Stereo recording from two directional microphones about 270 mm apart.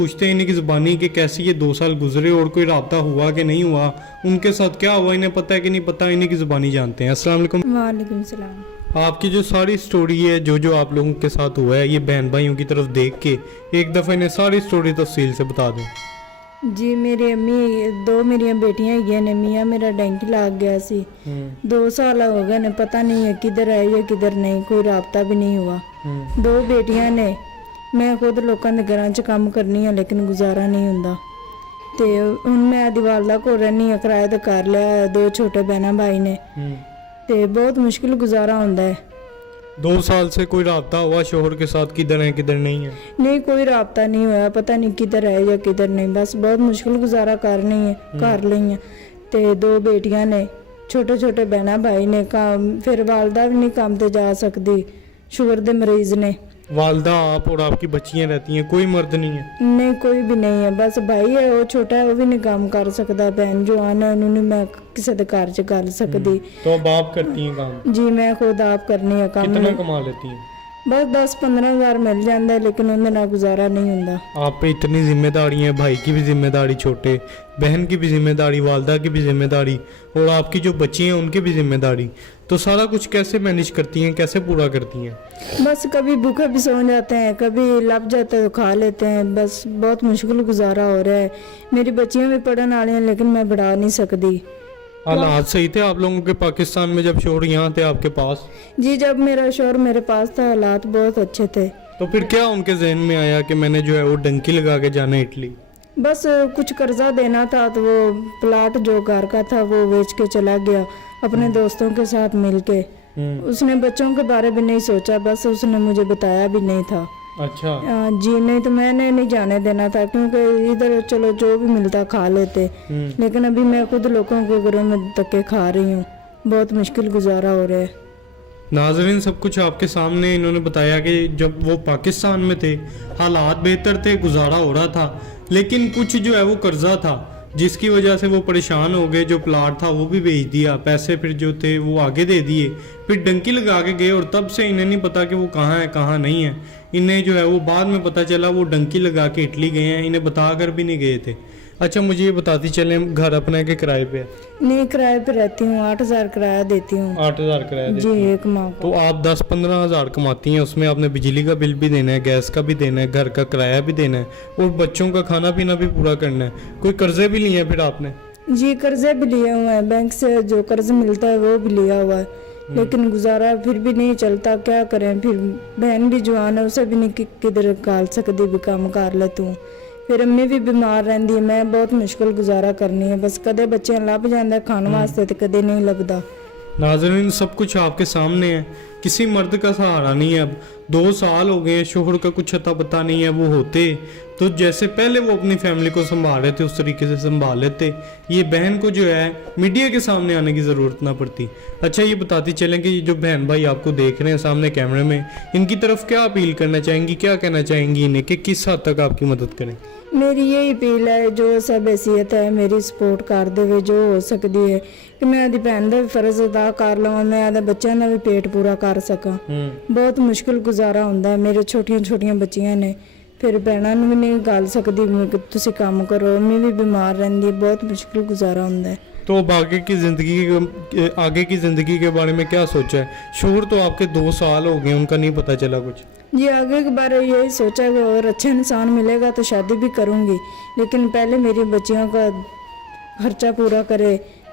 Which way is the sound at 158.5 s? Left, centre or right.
Left.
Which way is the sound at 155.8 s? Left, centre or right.
Left.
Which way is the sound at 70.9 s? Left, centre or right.
Left.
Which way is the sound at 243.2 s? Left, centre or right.
Left.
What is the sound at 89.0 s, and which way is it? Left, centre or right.
Speech, left.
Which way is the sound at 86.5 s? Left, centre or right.
Left.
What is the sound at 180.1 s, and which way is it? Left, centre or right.
Speech, left.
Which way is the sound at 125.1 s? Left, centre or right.
Left.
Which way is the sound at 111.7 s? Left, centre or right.
Left.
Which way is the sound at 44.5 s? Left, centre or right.
Left.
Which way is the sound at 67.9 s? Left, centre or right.
Left.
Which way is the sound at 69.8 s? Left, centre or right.
Centre.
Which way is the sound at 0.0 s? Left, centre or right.
Left.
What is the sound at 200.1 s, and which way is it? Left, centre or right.
Speech, left.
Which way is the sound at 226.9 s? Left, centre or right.
Left.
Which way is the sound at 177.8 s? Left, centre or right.
Left.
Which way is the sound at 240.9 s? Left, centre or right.
Left.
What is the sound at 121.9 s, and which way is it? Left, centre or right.
Speech, left.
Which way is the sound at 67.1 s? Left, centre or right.
Centre.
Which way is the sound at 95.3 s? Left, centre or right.
Left.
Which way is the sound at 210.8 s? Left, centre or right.
Left.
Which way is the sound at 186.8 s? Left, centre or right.
Left.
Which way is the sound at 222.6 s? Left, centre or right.
Left.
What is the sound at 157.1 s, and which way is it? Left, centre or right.
Speech, right.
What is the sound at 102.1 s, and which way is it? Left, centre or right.
Speech, left.